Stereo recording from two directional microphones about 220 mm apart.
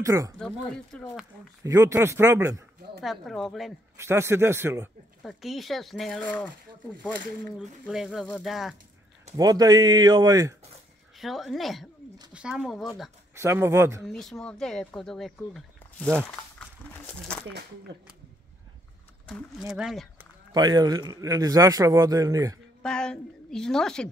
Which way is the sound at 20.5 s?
20° right (ahead or behind).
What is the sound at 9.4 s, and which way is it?
Speech, 15° right (ahead or behind).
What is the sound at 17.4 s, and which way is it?
Speech, 50° right (ahead or behind).